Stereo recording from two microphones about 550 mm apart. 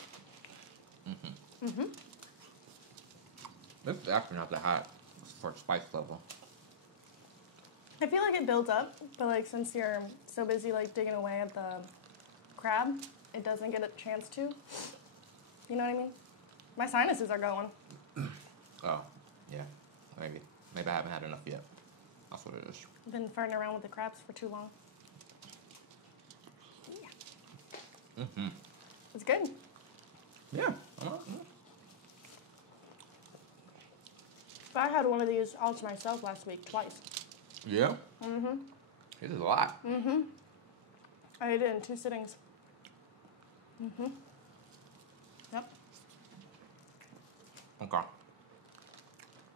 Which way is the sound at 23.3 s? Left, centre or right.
Left.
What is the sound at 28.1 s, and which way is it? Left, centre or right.
Speech, right.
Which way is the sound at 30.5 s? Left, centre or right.
Right.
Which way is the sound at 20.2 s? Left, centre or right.
Right.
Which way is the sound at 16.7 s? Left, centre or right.
Left.